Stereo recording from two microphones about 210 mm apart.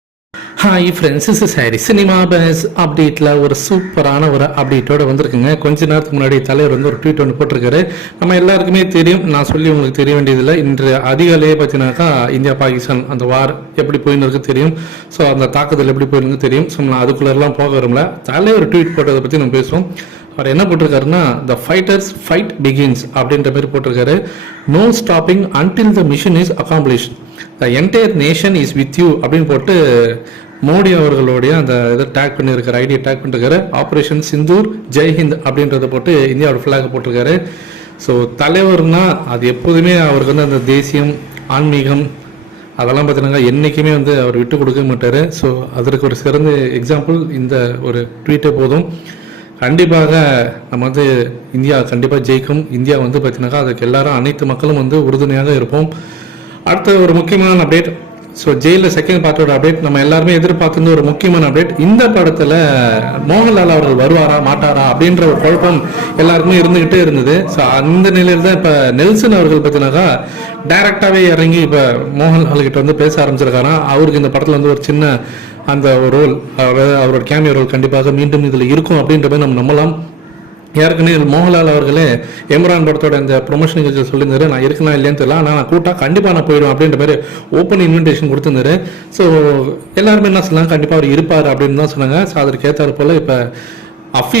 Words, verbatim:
Hi friends, is sorry cinema base அப்டேட்டில் ஒரு சூப்பரான ஒரு அப்டேட்டோடு வந்திருக்குங்க. கொஞ்ச நேரத்துக்கு முன்னாடி தலைவர் வந்து ஒரு ட்வீட் ஒன்று போட்டிருக்காரு. நம்ம எல்லாருக்குமே தெரியும், நான் சொல்லி உங்களுக்கு தெரிய வேண்டியதில்லை. இன்று அதிகாலையே பார்த்தீங்கன்னாக்கா இந்தியா பாகிஸ்தான் அந்த வார் எப்படி போயின்னு இருக்கு தெரியும். ஸோ அந்த தாக்குதல் எப்படி போயிருக்கு தெரியும். ஸோ நான் அதுக்குள்ளெல்லாம் போக வரும்ல. தலைவர் ட்வீட் போட்டதை பற்றி நம்ம பேசுவோம். அவர் என்ன போட்டிருக்காருன்னா, த ஃபைட்டர்ஸ் ஃபைட் பிகின்ஸ் அப்படின்ற மாதிரி போட்டிருக்காரு. No stopping until the mission is அகாம்ப்ளிஷ்ட், the entire nation is with you அப்படின்னு போட்டு மோடி அவர்களுடைய அந்த இதை டேக் பண்ணியிருக்காரு, ஐடியா டேக் பண்ணிருக்காரு. ஆப்ரேஷன் சிந்தூர் ஜெய்ஹிந்த் அப்படின்றத போட்டு இந்தியாவோட ஃபிளாக் போட்டிருக்காரு. ஸோ தலைவர்னா அது எப்போதுமே அவருக்கு வந்து அந்த தேசியம், ஆன்மீகம் அதெல்லாம் பார்த்தீங்கன்னா என்றைக்குமே வந்து அவர் விட்டு கொடுக்க மாட்டார். ஸோ அதற்கு ஒரு சிறந்த எக்ஸாம்பிள் இந்த ஒரு ட்வீட்டே போதும். கண்டிப்பாக நம்ம வந்து இந்தியா கண்டிப்பாக ஜெயிக்கும். இந்தியா வந்து பார்த்தீங்கன்னாக்கா அதுக்கு எல்லாரும் அனைத்து மக்களும் வந்து உறுதுணையாக இருப்போம். அடுத்த ஒரு முக்கியமான அப்டேட், ஸோ ஜெயிலில் செகண்ட் பார்ட்டோட அப்டேட் நம்ம எல்லாருமே எதிர்பார்த்துருந்து ஒரு முக்கியமான அப்டேட். இந்த படத்தில் மோகன்லால் அவர்கள் வருவாரா மாட்டாரா அப்படின்ற ஒரு குழப்பம் எல்லாருக்குமே இருந்துகிட்டே இருந்தது. ஸோ அந்த நிலையில் தான் இப்போ நெல்சன் அவர்கள் பார்த்தீங்கன்னாக்கா டைரக்டாகவே இறங்கி இப்போ மோகன்லால் கிட்ட வந்து பேச ஆரம்பிச்சிருக்காரா. அவருக்கு இந்த படத்தில் வந்து ஒரு சின்ன அந்த ஒரு ரோல், அவரோட கேமியோ ரோல் கண்டிப்பாக மீண்டும் இதில் இருக்கும் அப்படின்றத நம்ம நம்பலாம். ஏற்கனவே மோகன்லால் அவர்களே எம்ரான் படத்தோட இந்த ப்ரொமோஷன் நிகழ்ச்சியில் சொல்லியிருந்தாரு, நான் இருக்கணும் இல்லைன்னு தெரியல, ஆனால் நான் கூட்டா கண்டிப்பாக நான் போயிடுவேன் அப்படின்ற மாதிரி ஓப்பன் இன்விடேஷன் கொடுத்துருந்தாரு. ஸோ எல்லாருமே என்ன சொல்லலாம், கண்டிப்பாக அவர் இருப்பார் அப்படின்னு தான் சொன்னாங்க. ஸோ அதற்கு ஏற்றாறு போல் இப்போ அஃபி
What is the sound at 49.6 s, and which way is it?
A man's voice, 50° right (ahead or behind).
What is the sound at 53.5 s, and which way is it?
A man's voice, 50° right (ahead or behind).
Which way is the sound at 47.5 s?
50° right (ahead or behind).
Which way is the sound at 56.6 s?
55° right (ahead or behind).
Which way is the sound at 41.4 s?
55° right (ahead or behind).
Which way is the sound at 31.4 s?
55° right (ahead or behind).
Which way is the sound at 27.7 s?
50° right (ahead or behind).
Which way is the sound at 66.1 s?
50° right (ahead or behind).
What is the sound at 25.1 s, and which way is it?
Speech, 60° right (ahead or behind).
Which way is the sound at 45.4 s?
55° right (ahead or behind).